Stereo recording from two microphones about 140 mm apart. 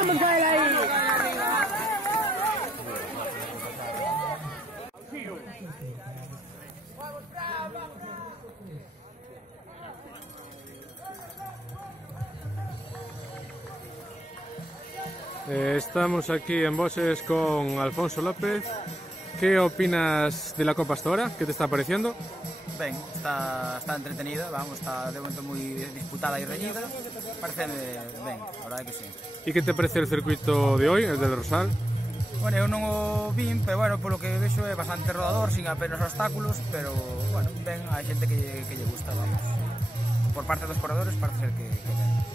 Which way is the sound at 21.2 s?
Centre (ahead or behind).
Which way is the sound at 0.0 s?
45° right (ahead or behind).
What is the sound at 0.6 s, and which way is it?
Run, 40° right (ahead or behind).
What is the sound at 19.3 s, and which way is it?
Speech, centre (ahead or behind).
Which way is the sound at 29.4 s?
5° left (ahead or behind).